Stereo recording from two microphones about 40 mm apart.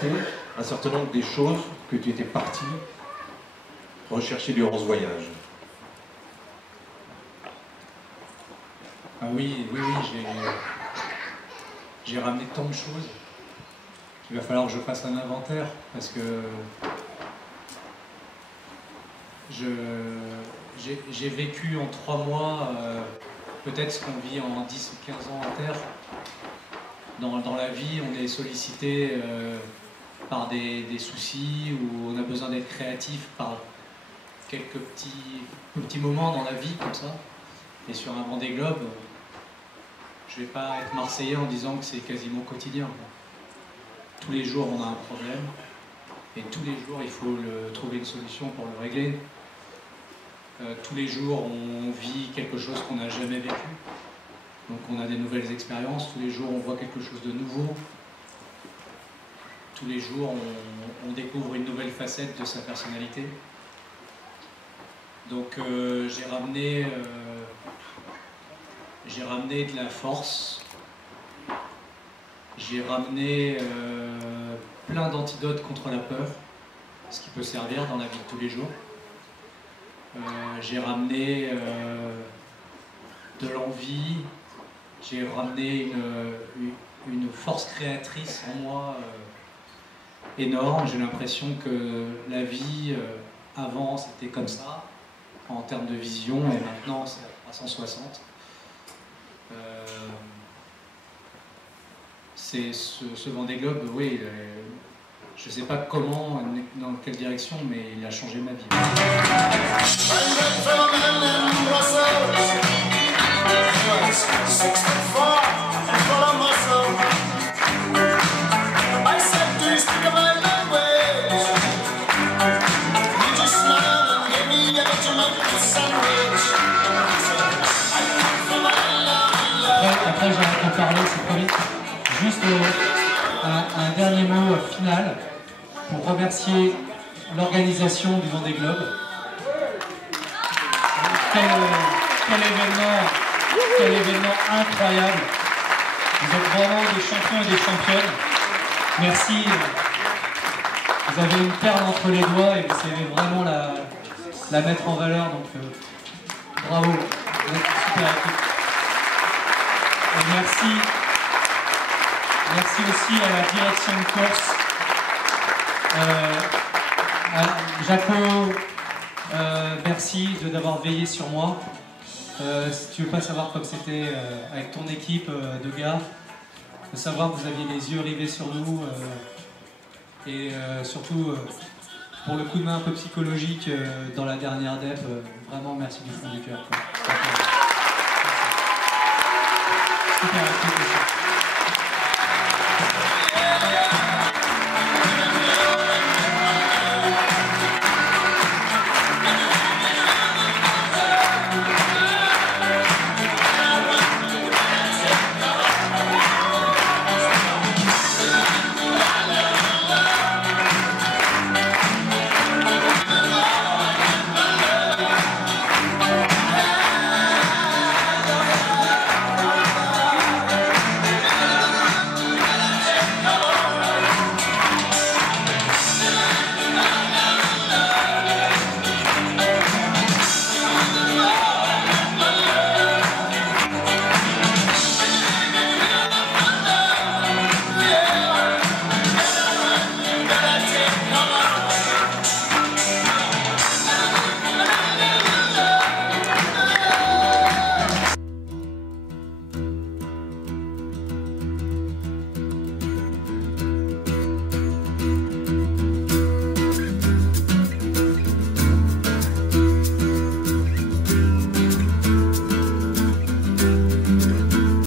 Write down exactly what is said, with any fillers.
un certain nombre des choses que tu étais parti rechercher durant ce voyage. Ah oui, oui, oui, j'ai ramené tant de choses qu'il va falloir que je fasse un inventaire parce que j'ai vécu en trois mois euh, peut-être ce qu'on vit en dix ou quinze ans à terre. Dans, dans la vie, on est sollicité euh, par des, des soucis ou on a besoin d'être créatif par quelques petits, petits moments dans la vie comme ça. Et sur un Vendée Globe, je ne vais pas être marseillais en disant que c'est quasiment quotidien. Tous les jours, on a un problème et tous les jours, il faut le, trouver une solution pour le régler. Euh, tous les jours, on vit quelque chose qu'on n'a jamais vécu. Donc on a des nouvelles expériences, tous les jours on voit quelque chose de nouveau, tous les jours on, on découvre une nouvelle facette de sa personnalité. Donc euh, j'ai ramené, euh, j'ai ramené de la force, j'ai ramené euh, plein d'antidotes contre la peur, ce qui peut servir dans la vie de tous les jours. Euh, j'ai ramené euh, de l'envie. J'ai ramené une, une force créatrice en moi euh, énorme. J'ai l'impression que la vie, euh, avant, c'était comme ça, en termes de vision, et maintenant, c'est à cent soixante. Euh, c'est ce, ce Vendée Globe, oui, euh, je ne sais pas comment, dans quelle direction, mais il a changé ma vie. Six foot four and full of muscle. I said, do you speak my language? You just smiled and gave me a Jamaican sandwich. I come from Ireland. Après, j'arrête de parler, c'est trop vite. Juste euh, un, un dernier mot final pour remercier l'organisation du Vendée Globe. Quel, quel événement! Quel événement incroyable. Vous êtes vraiment des champions et des championnes. Merci. Vous avez une perle entre les doigts et vous savez vraiment la, la mettre en valeur. Donc euh, bravo. Vous êtes super équipe. Et merci. Merci aussi à la direction de course. Euh, à Jaco, euh, merci d'avoir veillé sur moi. Euh, si tu veux pas savoir comme c'était euh, avec ton équipe euh, de gars, de savoir que vous aviez les yeux rivés sur nous euh, et euh, surtout euh, pour le coup de main un peu psychologique euh, dans la dernière D E P, euh, vraiment merci du fond du cœur. Super équipe aussi.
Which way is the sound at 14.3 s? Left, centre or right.
Centre.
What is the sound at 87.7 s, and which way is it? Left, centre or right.
Speech, centre.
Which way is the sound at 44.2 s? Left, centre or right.
Centre.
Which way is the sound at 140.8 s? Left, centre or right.
Centre.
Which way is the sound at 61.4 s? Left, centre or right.
Centre.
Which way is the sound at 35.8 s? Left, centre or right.
Centre.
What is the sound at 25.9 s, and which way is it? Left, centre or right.
Train, centre.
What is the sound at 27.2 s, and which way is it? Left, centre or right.
Speech, centre.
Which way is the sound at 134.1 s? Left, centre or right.
Centre.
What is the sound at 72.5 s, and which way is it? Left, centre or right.
Speech, centre.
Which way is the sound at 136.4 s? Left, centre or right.
Centre.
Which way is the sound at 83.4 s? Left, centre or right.
Centre.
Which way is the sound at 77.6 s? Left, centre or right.
Centre.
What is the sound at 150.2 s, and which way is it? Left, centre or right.
Applause, centre.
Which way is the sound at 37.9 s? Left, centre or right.
Centre.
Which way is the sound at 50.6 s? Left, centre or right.
Centre.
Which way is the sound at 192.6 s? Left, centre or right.
Centre.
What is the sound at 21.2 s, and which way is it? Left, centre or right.
Speech, centre.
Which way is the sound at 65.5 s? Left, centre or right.
Centre.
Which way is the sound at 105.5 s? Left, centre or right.
Centre.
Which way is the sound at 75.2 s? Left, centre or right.
Centre.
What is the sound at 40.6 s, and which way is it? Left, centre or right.
Speech, centre.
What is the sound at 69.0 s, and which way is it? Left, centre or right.
Speech, centre.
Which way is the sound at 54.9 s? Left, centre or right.
Centre.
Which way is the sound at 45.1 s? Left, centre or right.
Centre.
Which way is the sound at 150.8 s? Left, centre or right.
Right.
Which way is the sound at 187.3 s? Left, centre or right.
Centre.